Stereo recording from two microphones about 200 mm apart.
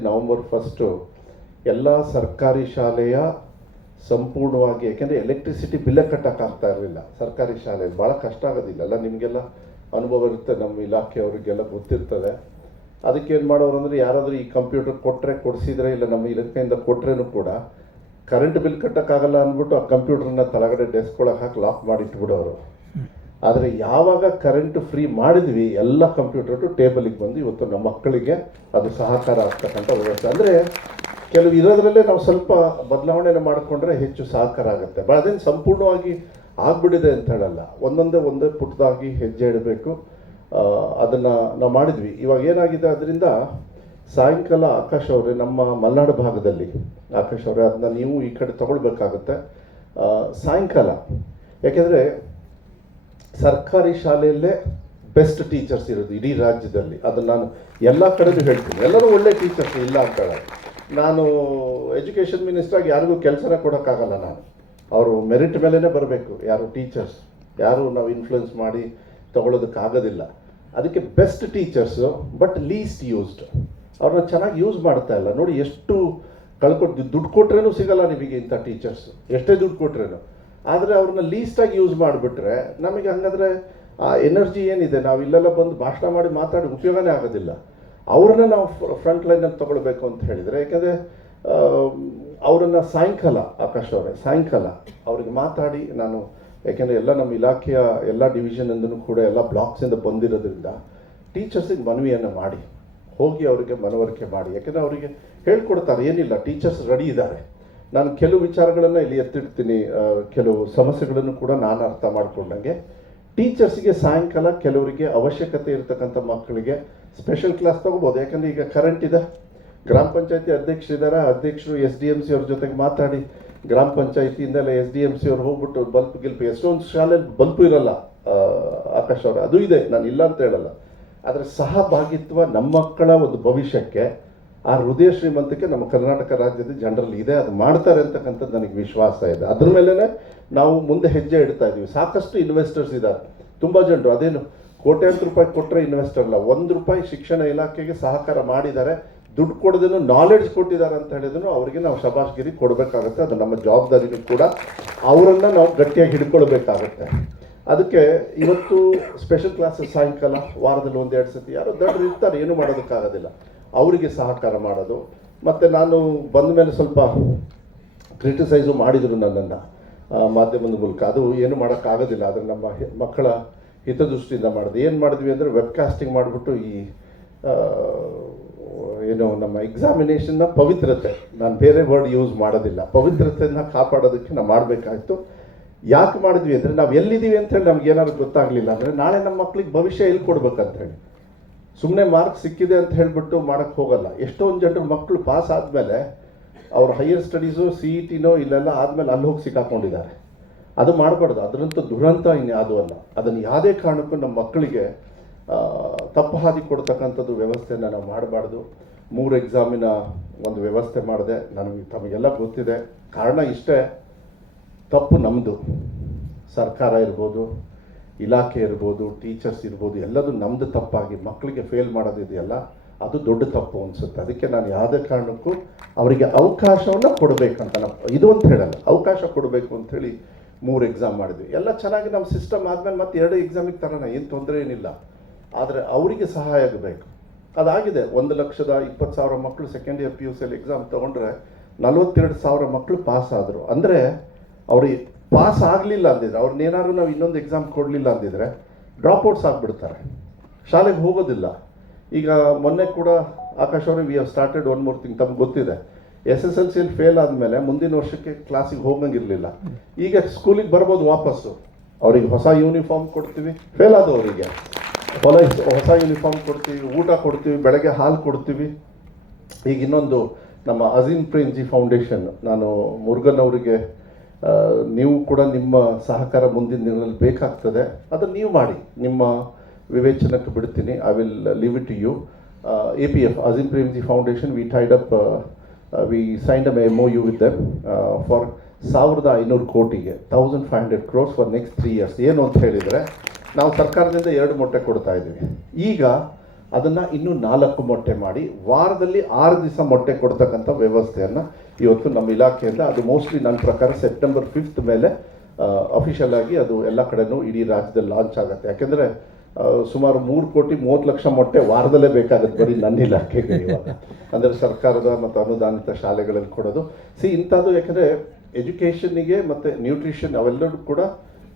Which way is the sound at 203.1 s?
45° left (ahead or behind).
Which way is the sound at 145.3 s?
40° left (ahead or behind).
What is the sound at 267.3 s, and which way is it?
Speech, 50° left (ahead or behind).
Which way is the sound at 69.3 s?
45° left (ahead or behind).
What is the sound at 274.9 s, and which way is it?
Speech, 40° left (ahead or behind).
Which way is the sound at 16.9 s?
45° left (ahead or behind).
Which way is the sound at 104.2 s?
40° left (ahead or behind).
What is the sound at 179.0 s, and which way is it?
A man's voice, 45° left (ahead or behind).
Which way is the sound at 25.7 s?
45° left (ahead or behind).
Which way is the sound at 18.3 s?
45° left (ahead or behind).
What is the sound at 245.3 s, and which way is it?
Speech, 45° left (ahead or behind).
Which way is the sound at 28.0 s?
40° left (ahead or behind).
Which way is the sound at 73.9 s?
45° left (ahead or behind).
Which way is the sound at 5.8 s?
40° left (ahead or behind).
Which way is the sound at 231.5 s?
45° left (ahead or behind).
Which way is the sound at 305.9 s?
40° left (ahead or behind).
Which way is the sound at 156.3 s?
35° left (ahead or behind).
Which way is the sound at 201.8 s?
45° left (ahead or behind).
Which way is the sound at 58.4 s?
30° right (ahead or behind).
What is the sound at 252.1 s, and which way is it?
Speech, 45° left (ahead or behind).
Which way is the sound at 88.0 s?
40° left (ahead or behind).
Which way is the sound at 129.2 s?
40° left (ahead or behind).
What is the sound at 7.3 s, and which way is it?
Speech, 40° left (ahead or behind).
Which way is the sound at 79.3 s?
40° left (ahead or behind).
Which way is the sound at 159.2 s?
45° left (ahead or behind).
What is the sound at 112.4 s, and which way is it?
Speech, 40° left (ahead or behind).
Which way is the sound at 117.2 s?
40° left (ahead or behind).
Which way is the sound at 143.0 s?
45° left (ahead or behind).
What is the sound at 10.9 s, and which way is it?
Speech, 40° left (ahead or behind).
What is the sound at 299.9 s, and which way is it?
Speech, 45° left (ahead or behind).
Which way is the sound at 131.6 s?
50° left (ahead or behind).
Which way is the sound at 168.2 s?
45° left (ahead or behind).